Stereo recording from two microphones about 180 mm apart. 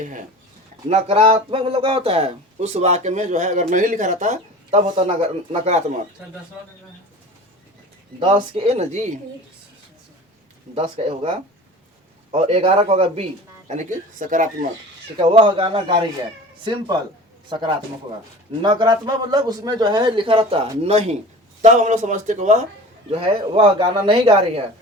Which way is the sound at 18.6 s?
25° right (ahead or behind).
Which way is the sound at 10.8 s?
35° right (ahead or behind).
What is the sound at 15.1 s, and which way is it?
A man's voice, 30° right (ahead or behind).